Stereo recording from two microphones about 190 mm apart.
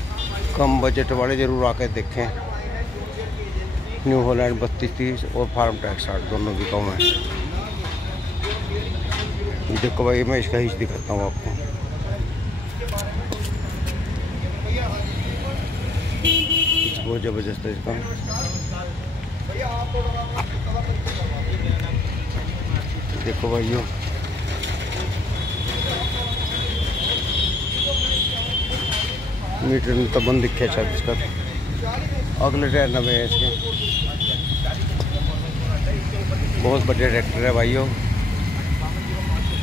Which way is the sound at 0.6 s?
5° left (ahead or behind).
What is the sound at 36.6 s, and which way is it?
Speech, 5° left (ahead or behind).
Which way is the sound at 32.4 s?
10° left (ahead or behind).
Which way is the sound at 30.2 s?
5° right (ahead or behind).